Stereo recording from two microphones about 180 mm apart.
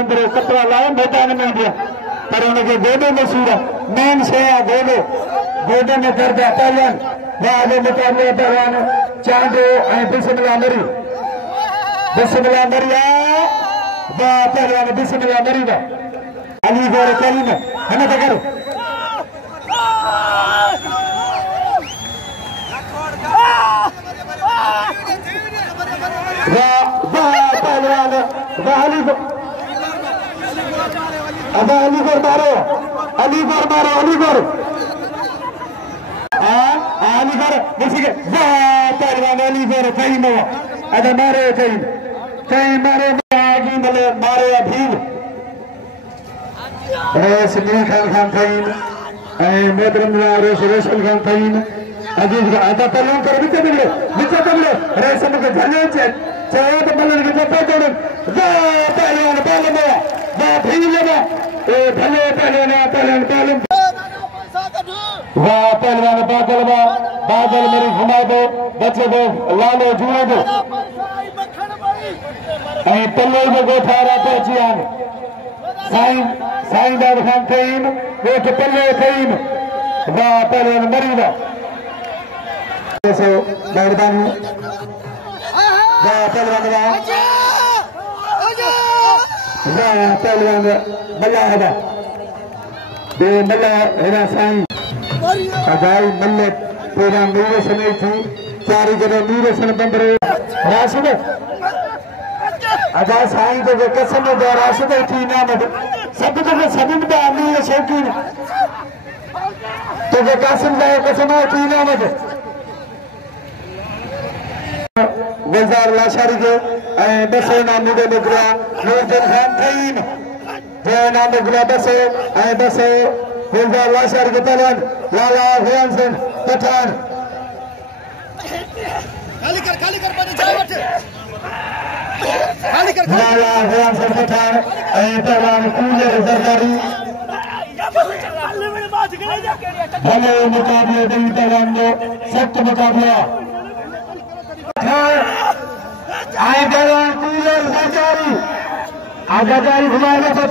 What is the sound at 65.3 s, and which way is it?
Speech, 35° right (ahead or behind).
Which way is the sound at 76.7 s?
50° right (ahead or behind).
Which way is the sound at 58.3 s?
90° right.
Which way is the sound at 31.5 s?
20° right (ahead or behind).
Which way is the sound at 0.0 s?
40° right (ahead or behind).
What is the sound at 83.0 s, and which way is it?
Speech, 75° right (ahead or behind).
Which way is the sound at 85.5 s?
65° left (ahead or behind).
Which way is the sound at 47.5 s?
20° right (ahead or behind).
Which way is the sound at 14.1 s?
45° right (ahead or behind).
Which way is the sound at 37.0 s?
40° right (ahead or behind).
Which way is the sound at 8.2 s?
55° right (ahead or behind).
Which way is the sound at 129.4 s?
45° left (ahead or behind).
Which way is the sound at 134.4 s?
35° left (ahead or behind).